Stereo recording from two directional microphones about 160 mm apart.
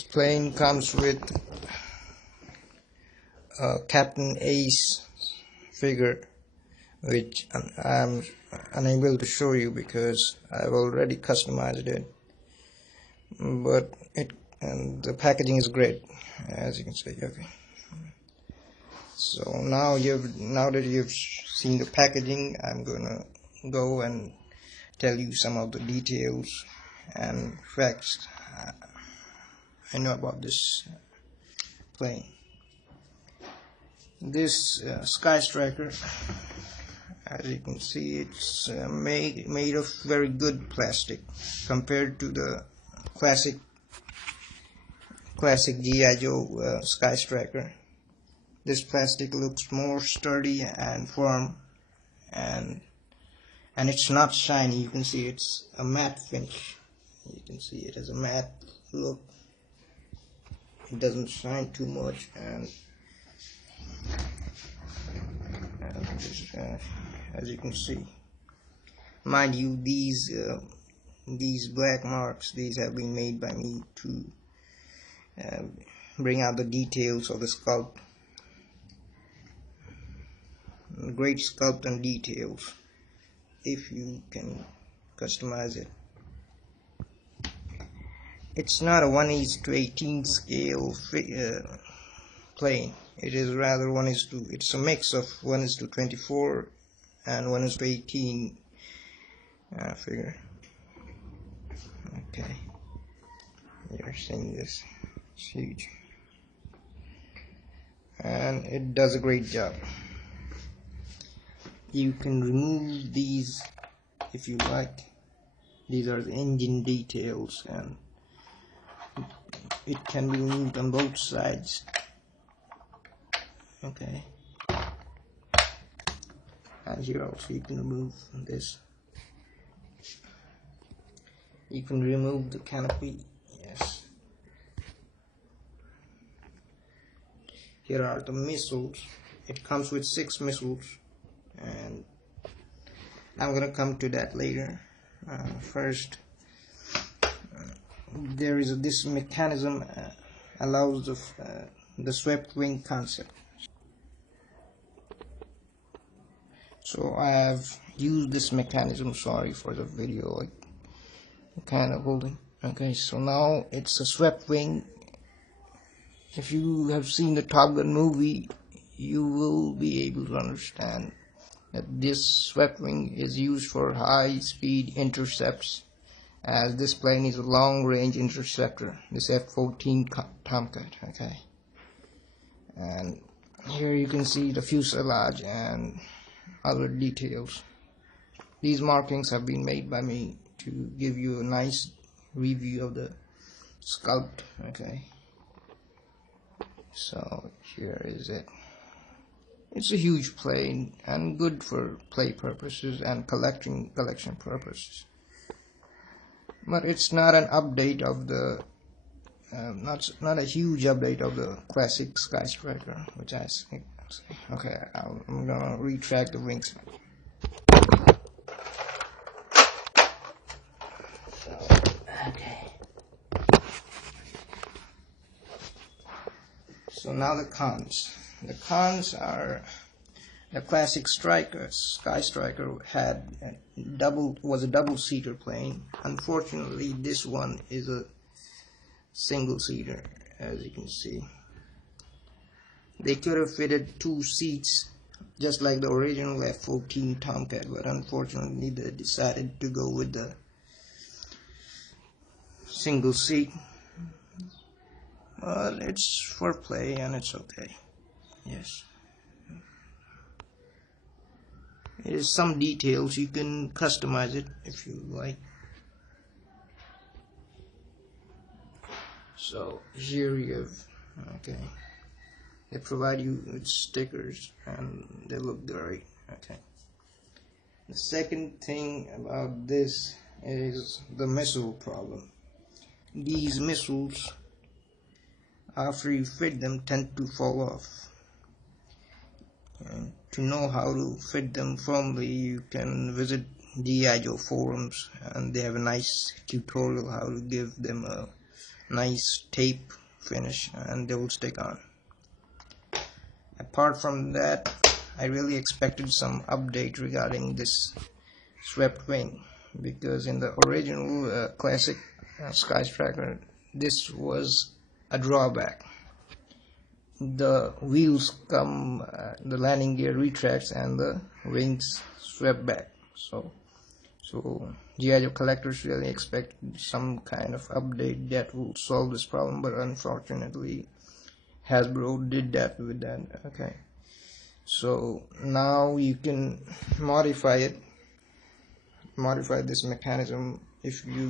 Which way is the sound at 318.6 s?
25° left (ahead or behind).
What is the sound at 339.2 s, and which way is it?
Speech, 25° left (ahead or behind).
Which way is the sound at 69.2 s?
20° left (ahead or behind).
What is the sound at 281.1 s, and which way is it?
Speech, 25° left (ahead or behind).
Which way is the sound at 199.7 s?
40° left (ahead or behind).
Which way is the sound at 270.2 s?
20° left (ahead or behind).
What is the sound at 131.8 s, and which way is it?
Speech, 25° left (ahead or behind).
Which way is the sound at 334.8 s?
20° left (ahead or behind).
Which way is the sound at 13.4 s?
15° left (ahead or behind).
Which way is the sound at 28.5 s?
20° left (ahead or behind).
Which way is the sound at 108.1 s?
25° left (ahead or behind).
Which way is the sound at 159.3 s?
40° left (ahead or behind).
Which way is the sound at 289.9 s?
15° left (ahead or behind).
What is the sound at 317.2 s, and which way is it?
Speech, 20° left (ahead or behind).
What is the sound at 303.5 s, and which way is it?
Speech, 20° left (ahead or behind).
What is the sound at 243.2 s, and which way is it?
Speech, 15° left (ahead or behind).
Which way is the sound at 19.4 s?
15° left (ahead or behind).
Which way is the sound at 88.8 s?
20° left (ahead or behind).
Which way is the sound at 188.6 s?
40° left (ahead or behind).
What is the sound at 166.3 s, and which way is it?
Speech, 35° left (ahead or behind).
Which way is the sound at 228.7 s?
20° left (ahead or behind).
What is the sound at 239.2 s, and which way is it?
Speech, 15° left (ahead or behind).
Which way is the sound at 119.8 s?
25° left (ahead or behind).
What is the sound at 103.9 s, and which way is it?
Speech, 20° left (ahead or behind).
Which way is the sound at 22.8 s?
10° left (ahead or behind).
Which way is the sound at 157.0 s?
50° left (ahead or behind).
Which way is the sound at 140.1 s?
25° left (ahead or behind).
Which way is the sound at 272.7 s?
25° left (ahead or behind).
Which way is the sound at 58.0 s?
45° left (ahead or behind).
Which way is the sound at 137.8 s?
30° left (ahead or behind).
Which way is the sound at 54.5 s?
35° left (ahead or behind).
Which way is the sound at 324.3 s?
20° left (ahead or behind).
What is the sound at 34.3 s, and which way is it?
Speech, 30° left (ahead or behind).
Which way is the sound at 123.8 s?
25° left (ahead or behind).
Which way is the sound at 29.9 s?
25° left (ahead or behind).